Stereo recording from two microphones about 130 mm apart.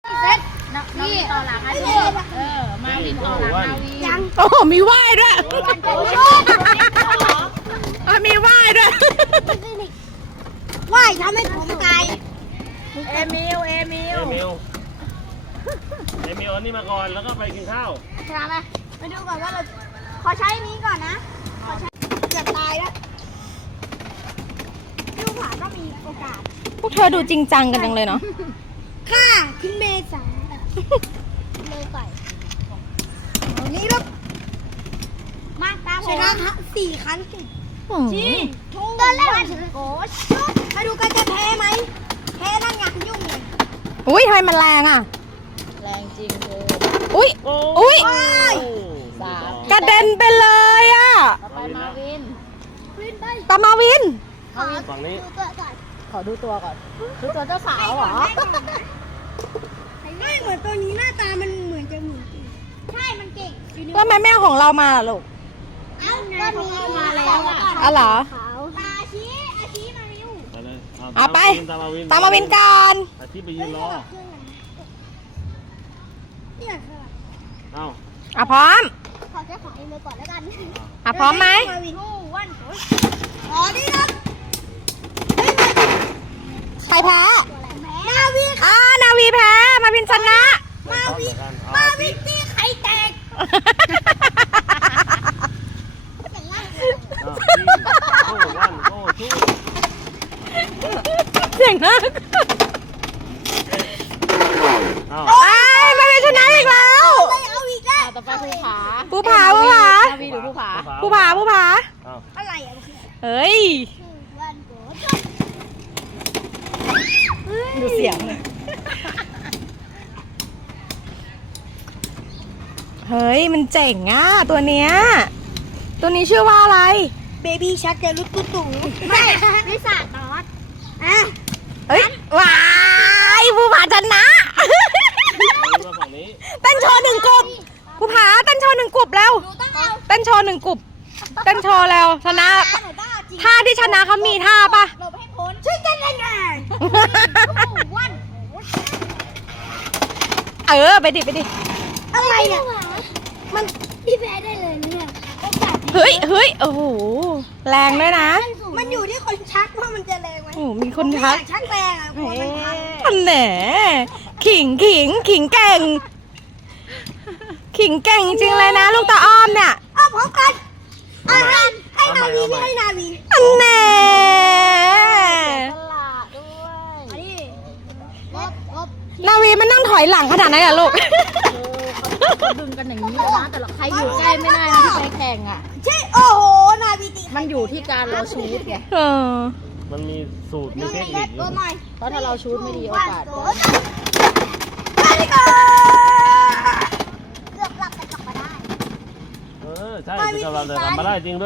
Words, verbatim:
น้องวินต่อหลังอันนี้เออมาวินต่อหลังมาวินยังโอ้มีไหว้ด้วยมีไหว้ด้วยไหว้ทำให้ผมตายเอมิลเอมิลเอมิลเอมิลอันนี้มาก่อนแล้วก็ไปกินข้าวใช่ไหมไปดูก่อนว่าเราขอใช้นี้ก่อนนะขอใช้เกือบตายแล้วลูกหลานก็มีโอกาสพวกเธอดูจริงจังกันจังเลยเนาะค่ะคุณเมย์สั่งเลยใส่เอานี้ลูกมาตาผมชนะสี่ครั้งติดจริงตอนแรกมันโอ้ชุดมาดูกันจะแพ้ไหมแพ้นั่งอยากยุ่งเลยอุ้ยทำไมมันแรงอ่ะแรงจริงเลยอุ้ยอุ้ยกระเด็นไปเลยอ่ะไปมาวินตามาวินฝั่งนี้ขอดูตัวก่อนดูตัวเจ้าสาวเหรอไม่เหมือนตัวนี้หน้าตามันเหมือนจะเหมือนใช่มันเก่งแล้วแม่แม่ของเรามาล่ะลูกเอ้าก็มีมาแล้วอ๋อเหรอตาชี้อาชี้มาเร็วเอาไปตามาวินตามาวินกันอาชี้ไปยืนรอเอาอ่ะพร้อมขอแค่ขอเองเลยก่อนแล้วกันอ่ะพร้อมไหมอ๋อนี่ครับใครแพ้นาวีอ่านาวีแพ้มาวินชนะมาวินมาวินตีไข่แตกเสียงนะไอ้มาวินชนะอีกแล้วต่อไปภูผาภูผาภูผานาวีหรือภูผาภูผาภูผาอะไรอ่ะเฮ้ยดูเสียงเลยเฮ้ยมันเจ๋งอ่ะตัวเนี้ยตัวนี้ชื่อว่าอะไรเบบี้ชักจะลุกตุ๊ตู่ไม่วิสาตอสอ่ะเฮ้ยว้ายภูผาชนะเต้นโชว์หนึ่งกลุ่มภูผาเต้นโชว์หนึ่งกลุ่มแล้วเต้นโชว์หนึ่งกลุ่มเต้นโชว์แล้วชนะท่าที่ชนะเขามีท่าปะช่วยกันยังไงเออไปดิไปดิอะไรเนี่ยมันพี่แพ้ได้เลยเนี่ยเฮ้ยเฮ้ยโอ้โหแรงด้วยนะมันอยู่ที่คนชักว่ามันจะแรงไหมโอ้มีคนชักชักแรงอ่ะทำแหน่ขิงขิงขิงเก่งขิงเก่งจริงเลยนะลูกตาอ้อมเนี่ยอ้อมพร้อมกันให้นาวีให้นาวีอันแน่นาวีมันนั่งถอยหลังขนาดนั้นเหรอลูกเขาดึงกันอย่างนี้นะแต่ใครอยู่ใกล้ไม่ได้นะที่ไปแข่งอ่ะใช่โอ้โหนาวีตีมันอยู่ที่การเราชูดไงเออมันมีสูตรมีเทคนิคเพราะถ้าเราชูดไม่ดีโอกาสเกือบหลับแต่กลับมาได้เออใช่เกือบหลับแต่กลับมาได้จริงด้วย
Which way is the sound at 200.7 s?
35° left (ahead or behind).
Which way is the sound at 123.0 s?
25° right (ahead or behind).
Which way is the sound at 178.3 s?
30° left (ahead or behind).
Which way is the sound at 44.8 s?
30° left (ahead or behind).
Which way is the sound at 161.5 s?
15° left (ahead or behind).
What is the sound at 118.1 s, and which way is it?
Chop, 5° right (ahead or behind).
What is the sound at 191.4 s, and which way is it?
Speech, 25° left (ahead or behind).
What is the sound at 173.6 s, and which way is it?
Baby cry, 5° left (ahead or behind).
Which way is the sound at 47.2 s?
35° left (ahead or behind).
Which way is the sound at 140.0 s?
5° left (ahead or behind).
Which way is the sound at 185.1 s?
30° left (ahead or behind).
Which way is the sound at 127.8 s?
50° left (ahead or behind).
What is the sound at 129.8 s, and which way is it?
Vehicle, 15° left (ahead or behind).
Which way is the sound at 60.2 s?
90° left.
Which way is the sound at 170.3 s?
15° left (ahead or behind).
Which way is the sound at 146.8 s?
25° left (ahead or behind).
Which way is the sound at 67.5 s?
45° left (ahead or behind).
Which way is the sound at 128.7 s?
85° left.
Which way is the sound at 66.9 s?
45° left (ahead or behind).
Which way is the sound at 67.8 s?
70° left (ahead or behind).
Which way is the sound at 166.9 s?
Centre (ahead or behind).